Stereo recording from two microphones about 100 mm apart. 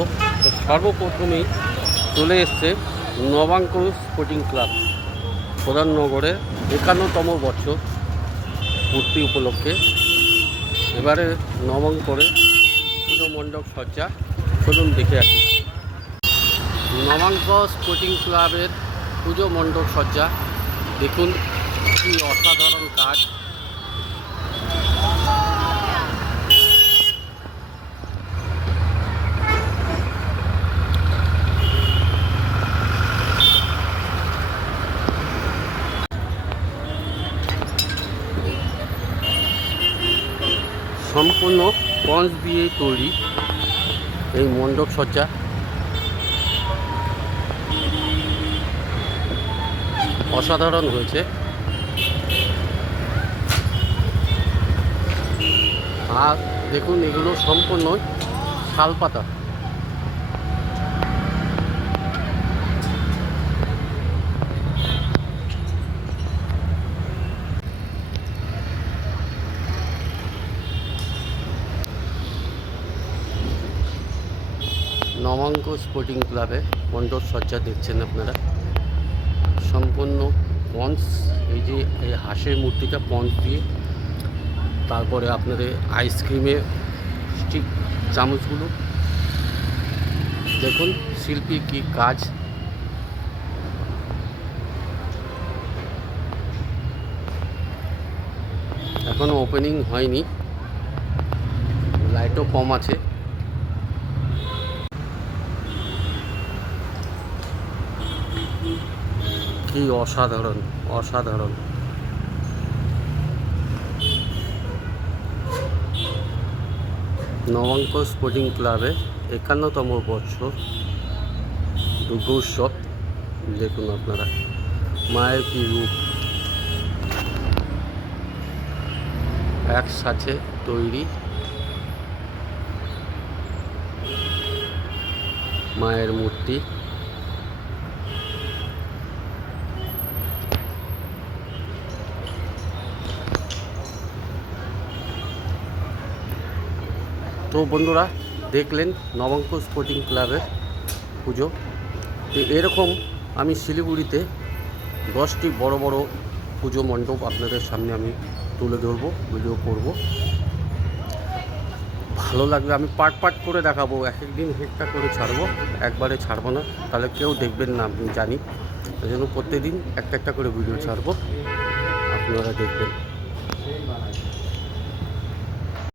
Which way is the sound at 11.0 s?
10° left (ahead or behind).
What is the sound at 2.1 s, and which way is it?
Speech, 5° left (ahead or behind).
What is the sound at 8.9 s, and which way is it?
Speech, 5° left (ahead or behind).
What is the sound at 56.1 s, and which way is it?
Speech, 35° right (ahead or behind).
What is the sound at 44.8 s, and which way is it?
Speech, 35° right (ahead or behind).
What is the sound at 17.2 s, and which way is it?
Speech, 70° right (ahead or behind).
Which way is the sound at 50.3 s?
15° right (ahead or behind).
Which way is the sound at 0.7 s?
10° left (ahead or behind).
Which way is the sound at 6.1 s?
5° left (ahead or behind).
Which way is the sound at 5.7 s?
15° left (ahead or behind).